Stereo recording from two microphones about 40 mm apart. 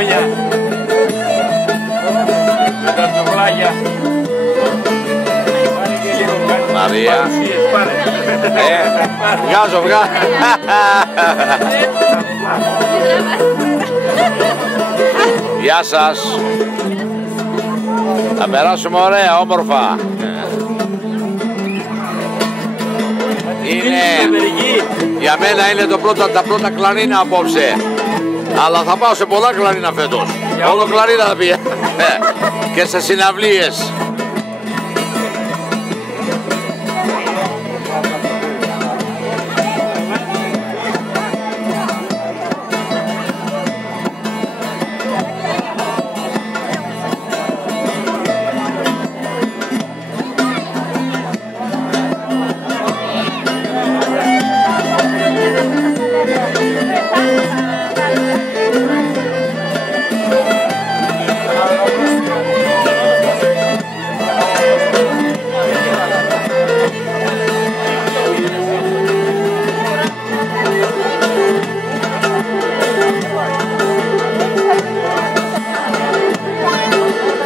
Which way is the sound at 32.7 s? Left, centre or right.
Centre.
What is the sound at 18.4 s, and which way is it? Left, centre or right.
A man's voice, right.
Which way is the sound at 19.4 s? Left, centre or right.
Right.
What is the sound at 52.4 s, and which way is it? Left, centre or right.
Music, centre.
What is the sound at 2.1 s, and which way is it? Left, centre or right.
Music, left.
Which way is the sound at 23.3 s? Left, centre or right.
Centre.